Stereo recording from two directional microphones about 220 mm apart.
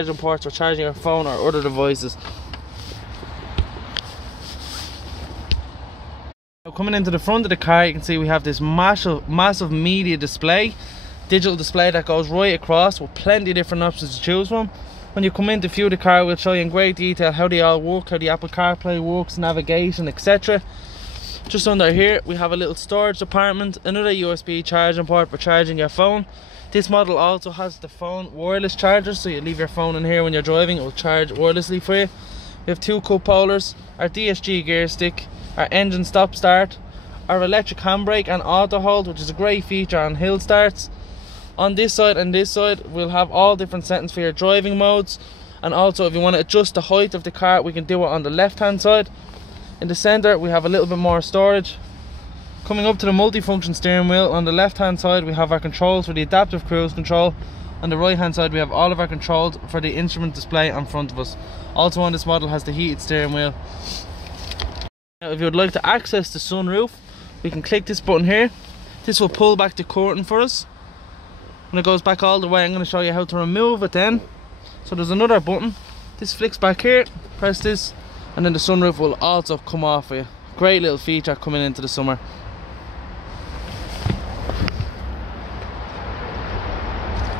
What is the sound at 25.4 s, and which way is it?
Speech, 65° left (ahead or behind).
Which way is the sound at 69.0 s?
25° left (ahead or behind).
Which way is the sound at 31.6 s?
15° left (ahead or behind).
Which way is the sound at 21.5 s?
30° left (ahead or behind).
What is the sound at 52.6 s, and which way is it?
Speech, centre (ahead or behind).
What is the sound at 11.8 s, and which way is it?
Speech, 5° left (ahead or behind).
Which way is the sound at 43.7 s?
10° left (ahead or behind).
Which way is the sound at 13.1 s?
20° left (ahead or behind).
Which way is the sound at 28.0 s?
Centre (ahead or behind).